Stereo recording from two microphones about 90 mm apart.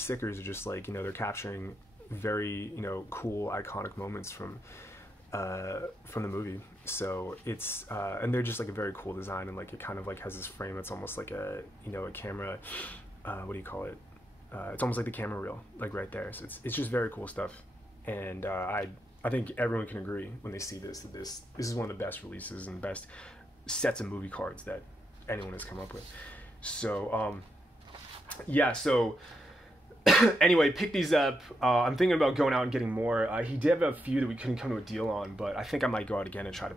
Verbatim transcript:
stickers are just like, you know, they're capturing very, you know, cool, iconic moments from uh, from the movie. So it's, uh, and they're just like a very cool design, and like it kind of like has this frame. It's almost like a, you know, a camera, uh, what do you call it? Uh, it's almost like the camera reel, like right there. So it's, it's just very cool stuff. And uh, I, I think everyone can agree when they see this, that this, this is one of the best releases and best sets of movie cards that anyone has come up with. So, um, yeah, so anyway, pick these up. Uh, I'm thinking about going out and getting more. Uh, he did have a few that we couldn't come to a deal on, but I think I might go out again and try to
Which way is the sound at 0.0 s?
25° left (ahead or behind).